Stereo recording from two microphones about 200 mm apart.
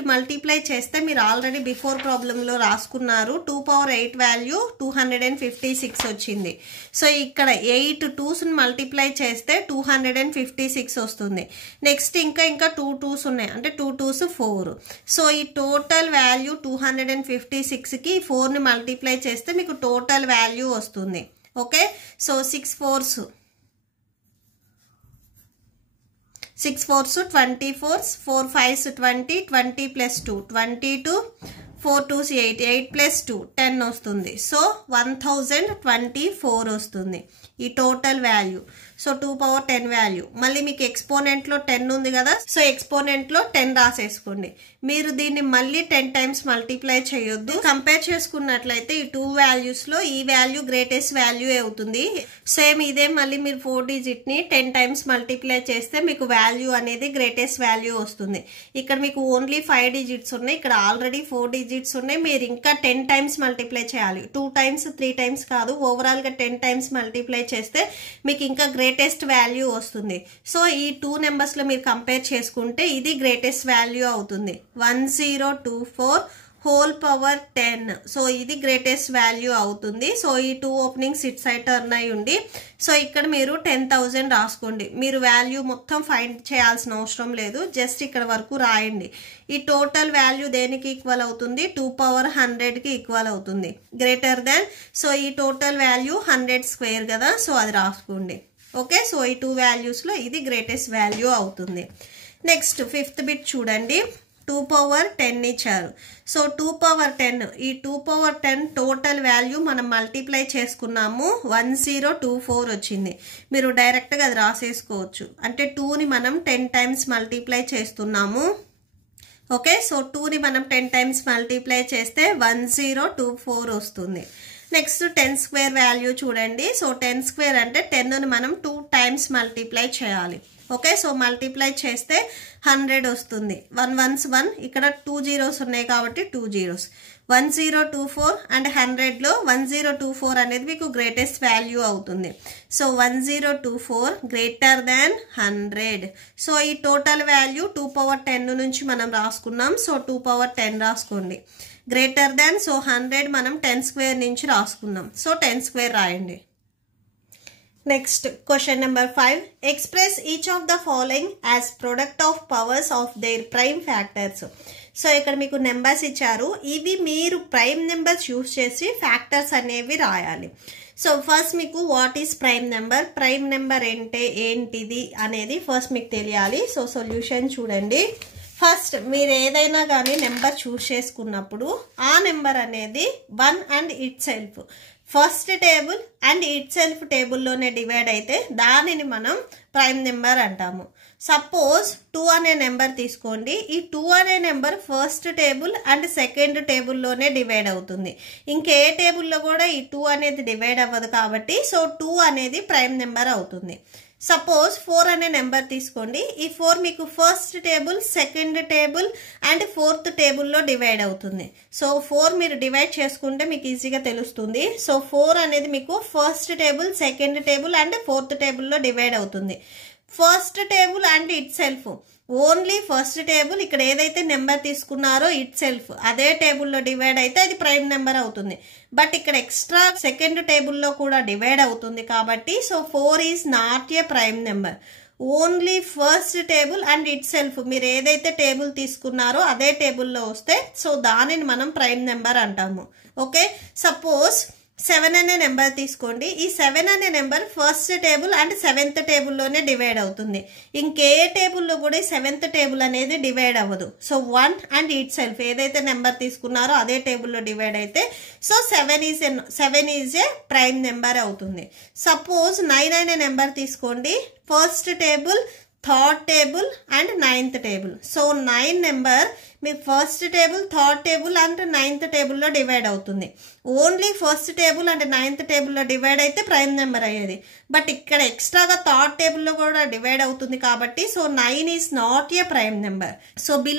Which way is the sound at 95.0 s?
50° right (ahead or behind).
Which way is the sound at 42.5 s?
35° right (ahead or behind).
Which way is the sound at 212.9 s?
35° right (ahead or behind).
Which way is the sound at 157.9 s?
30° right (ahead or behind).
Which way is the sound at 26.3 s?
50° right (ahead or behind).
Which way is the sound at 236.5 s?
35° right (ahead or behind).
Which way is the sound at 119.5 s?
55° right (ahead or behind).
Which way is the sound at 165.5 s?
35° right (ahead or behind).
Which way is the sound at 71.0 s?
45° right (ahead or behind).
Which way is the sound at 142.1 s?
55° right (ahead or behind).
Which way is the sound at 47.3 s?
50° right (ahead or behind).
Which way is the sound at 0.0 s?
50° right (ahead or behind).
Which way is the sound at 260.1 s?
35° right (ahead or behind).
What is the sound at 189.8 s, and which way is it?
A woman's voice, 40° right (ahead or behind).